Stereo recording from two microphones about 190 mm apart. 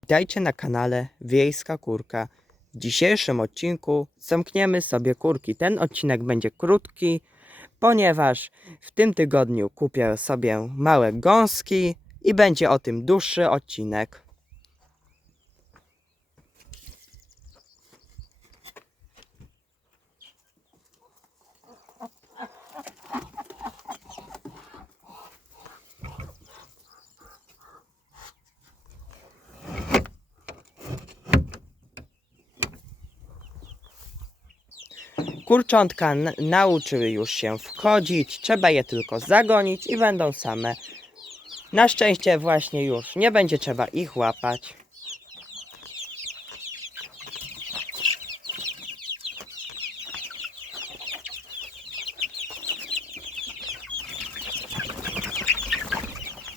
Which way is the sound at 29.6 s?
Centre (ahead or behind).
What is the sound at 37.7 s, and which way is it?
Speech, 5° right (ahead or behind).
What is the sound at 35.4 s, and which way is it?
Speech, 10° left (ahead or behind).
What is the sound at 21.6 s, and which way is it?
Pig, 20° right (ahead or behind).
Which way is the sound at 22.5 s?
10° right (ahead or behind).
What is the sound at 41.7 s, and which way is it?
Speech, 5° left (ahead or behind).